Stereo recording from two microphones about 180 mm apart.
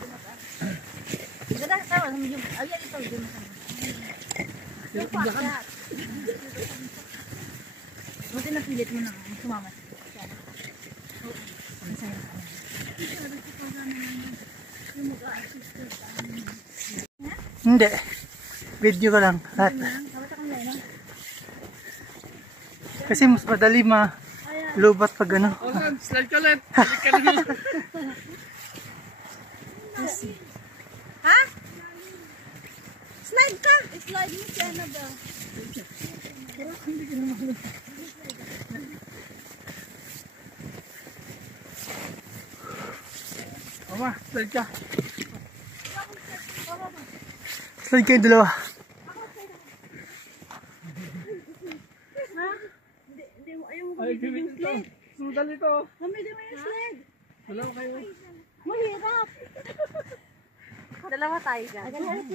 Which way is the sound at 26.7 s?
20° right (ahead or behind).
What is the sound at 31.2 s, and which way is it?
Speech, 90° right.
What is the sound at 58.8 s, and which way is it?
Speech, 25° left (ahead or behind).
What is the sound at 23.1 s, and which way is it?
Speech, 20° right (ahead or behind).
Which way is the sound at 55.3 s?
50° left (ahead or behind).